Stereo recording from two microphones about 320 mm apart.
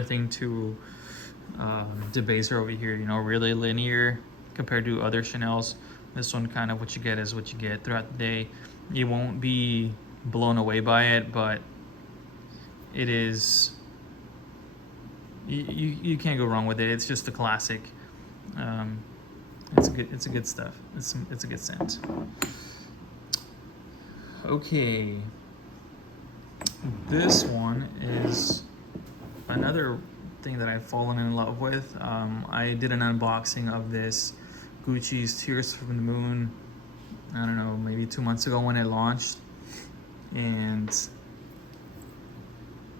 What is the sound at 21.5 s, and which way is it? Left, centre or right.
Speech, centre.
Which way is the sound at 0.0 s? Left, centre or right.
Centre.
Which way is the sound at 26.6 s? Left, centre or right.
Centre.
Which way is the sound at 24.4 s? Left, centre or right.
Centre.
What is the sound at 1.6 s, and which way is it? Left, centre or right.
Speech, centre.